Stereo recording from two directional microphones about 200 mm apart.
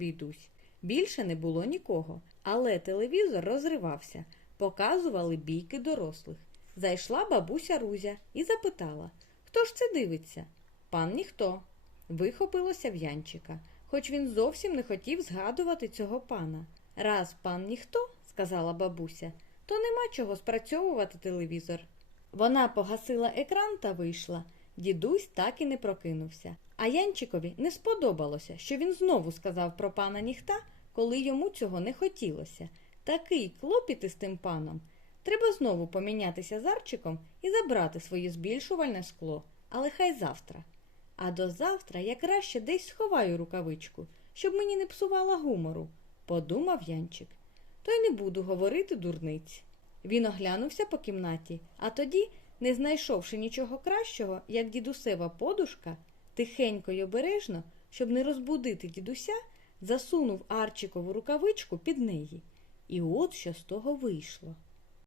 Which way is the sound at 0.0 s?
40° left (ahead or behind).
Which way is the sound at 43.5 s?
40° left (ahead or behind).